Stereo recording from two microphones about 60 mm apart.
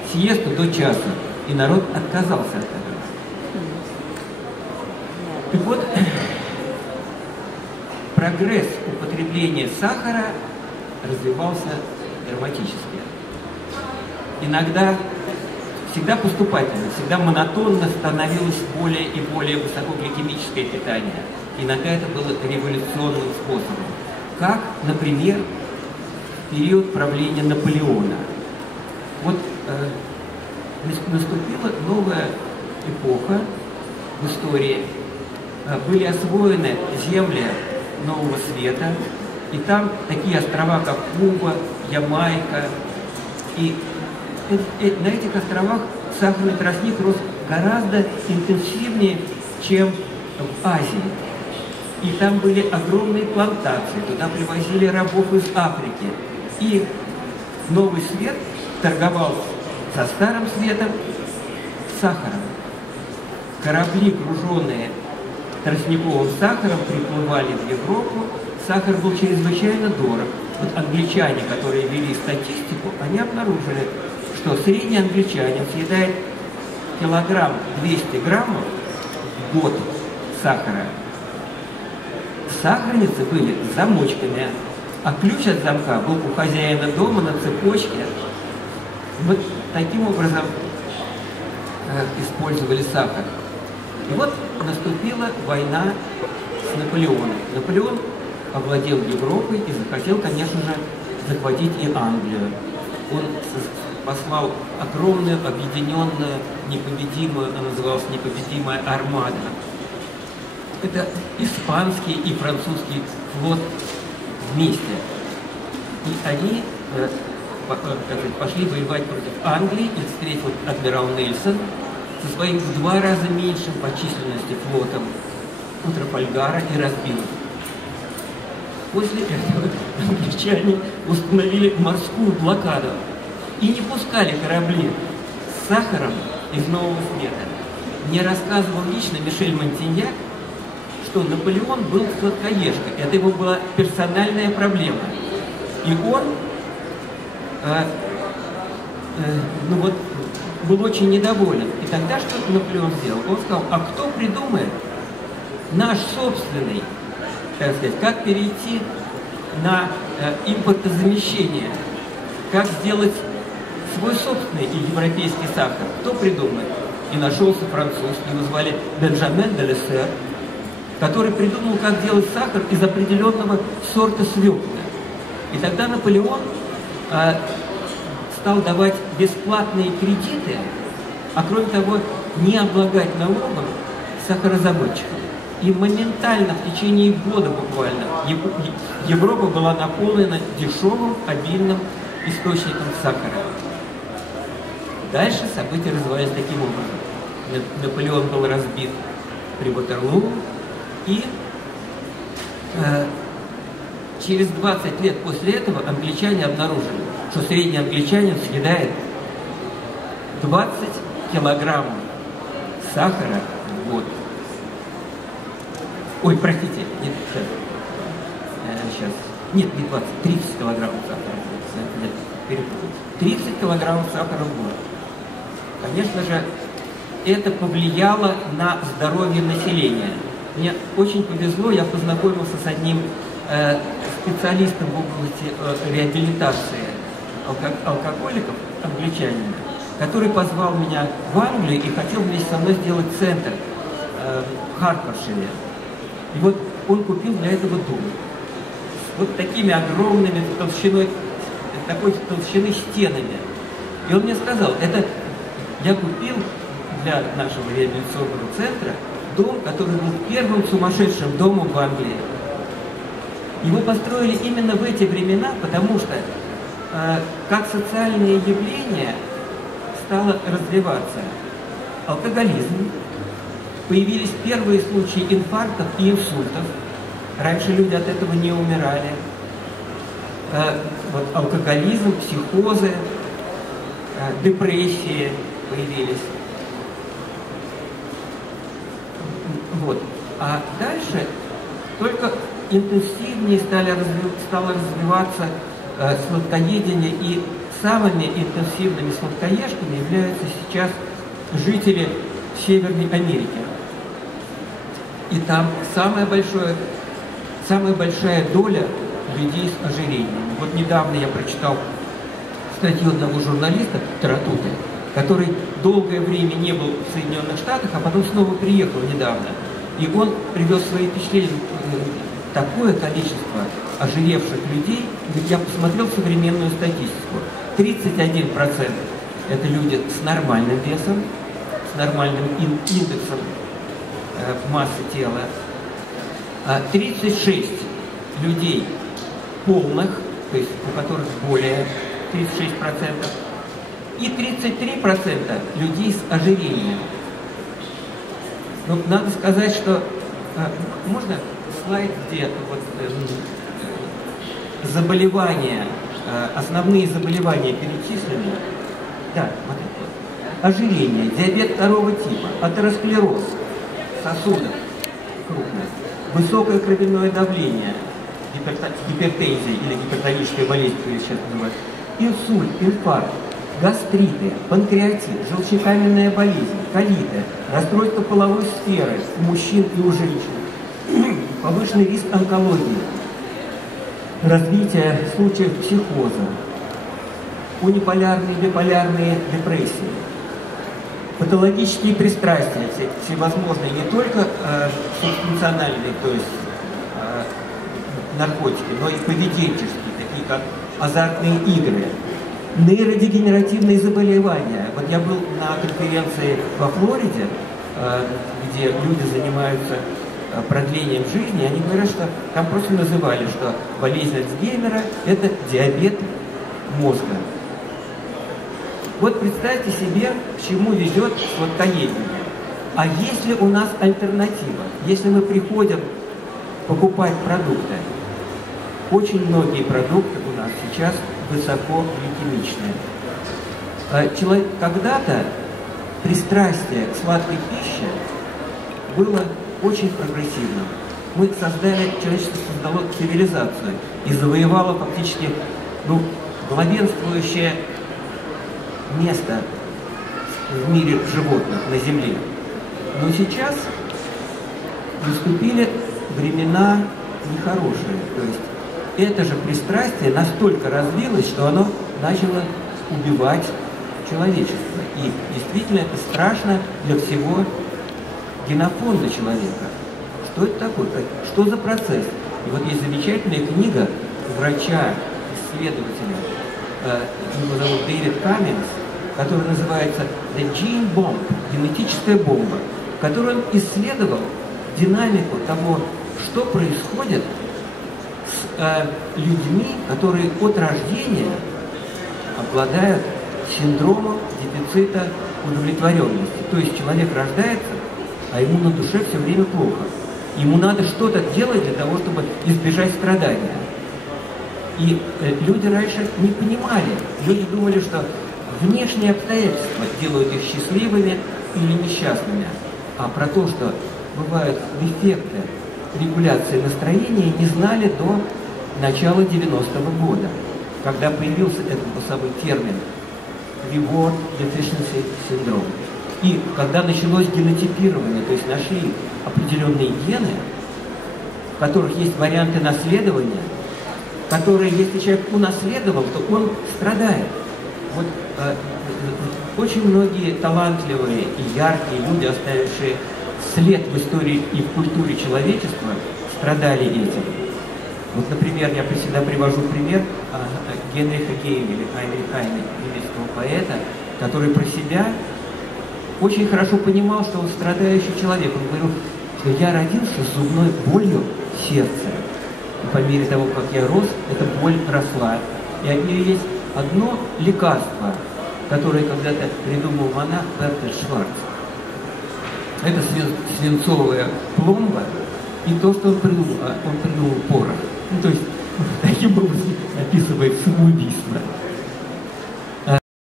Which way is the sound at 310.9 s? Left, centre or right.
Right.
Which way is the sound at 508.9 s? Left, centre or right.
Right.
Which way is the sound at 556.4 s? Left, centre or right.
Right.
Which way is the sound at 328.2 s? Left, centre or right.
Right.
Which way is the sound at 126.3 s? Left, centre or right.
Centre.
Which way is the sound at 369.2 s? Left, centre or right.
Right.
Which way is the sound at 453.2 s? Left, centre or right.
Right.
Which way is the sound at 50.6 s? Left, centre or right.
Right.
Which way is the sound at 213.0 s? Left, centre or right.
Right.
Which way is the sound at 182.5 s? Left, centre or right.
Right.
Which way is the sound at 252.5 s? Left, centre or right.
Centre.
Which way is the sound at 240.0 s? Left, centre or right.
Right.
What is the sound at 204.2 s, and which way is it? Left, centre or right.
A man's voice, right.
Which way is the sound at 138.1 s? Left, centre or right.
Right.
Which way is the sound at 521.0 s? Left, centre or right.
Right.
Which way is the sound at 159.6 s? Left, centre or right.
Right.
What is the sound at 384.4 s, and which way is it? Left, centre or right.
A man's voice, right.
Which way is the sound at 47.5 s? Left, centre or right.
Right.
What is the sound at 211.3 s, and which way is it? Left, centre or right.
A man's voice, right.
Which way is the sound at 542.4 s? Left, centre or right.
Right.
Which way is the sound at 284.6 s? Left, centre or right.
Right.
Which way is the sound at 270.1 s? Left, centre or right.
Right.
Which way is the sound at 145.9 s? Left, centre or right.
Right.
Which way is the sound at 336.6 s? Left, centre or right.
Right.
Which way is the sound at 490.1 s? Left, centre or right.
Right.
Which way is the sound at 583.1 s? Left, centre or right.
Right.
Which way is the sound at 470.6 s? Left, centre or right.
Right.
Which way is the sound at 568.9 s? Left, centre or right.
Centre.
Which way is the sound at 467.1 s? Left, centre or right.
Right.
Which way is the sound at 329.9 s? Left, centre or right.
Right.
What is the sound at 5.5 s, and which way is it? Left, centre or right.
A man's voice, right.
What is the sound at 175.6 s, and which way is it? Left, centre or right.
A man's voice, right.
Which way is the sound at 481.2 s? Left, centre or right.
Right.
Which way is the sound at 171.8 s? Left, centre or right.
Right.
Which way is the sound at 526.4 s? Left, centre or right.
Right.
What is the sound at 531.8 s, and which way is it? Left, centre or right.
Speech, right.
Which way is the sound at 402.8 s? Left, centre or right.
Right.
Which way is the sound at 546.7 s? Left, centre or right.
Right.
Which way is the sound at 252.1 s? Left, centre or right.
Right.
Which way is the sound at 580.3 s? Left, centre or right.
Right.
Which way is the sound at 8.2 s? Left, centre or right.
Centre.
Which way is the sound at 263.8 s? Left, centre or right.
Right.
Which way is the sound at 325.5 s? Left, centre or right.
Right.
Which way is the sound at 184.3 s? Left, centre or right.
Right.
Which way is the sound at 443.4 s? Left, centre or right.
Right.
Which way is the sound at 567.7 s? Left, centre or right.
Right.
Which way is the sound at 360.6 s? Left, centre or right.
Right.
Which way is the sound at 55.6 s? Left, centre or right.
Right.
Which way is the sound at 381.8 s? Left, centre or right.
Right.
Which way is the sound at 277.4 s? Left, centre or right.
Right.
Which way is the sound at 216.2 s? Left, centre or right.
Right.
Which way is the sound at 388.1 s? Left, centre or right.
Right.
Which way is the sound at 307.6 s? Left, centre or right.
Right.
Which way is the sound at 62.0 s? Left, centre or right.
Centre.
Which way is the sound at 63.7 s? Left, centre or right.
Right.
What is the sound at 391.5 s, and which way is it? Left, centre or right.
A man's voice, right.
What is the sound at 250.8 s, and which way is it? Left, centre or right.
A man's voice, right.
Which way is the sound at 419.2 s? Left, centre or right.
Right.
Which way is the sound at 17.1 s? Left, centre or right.
Right.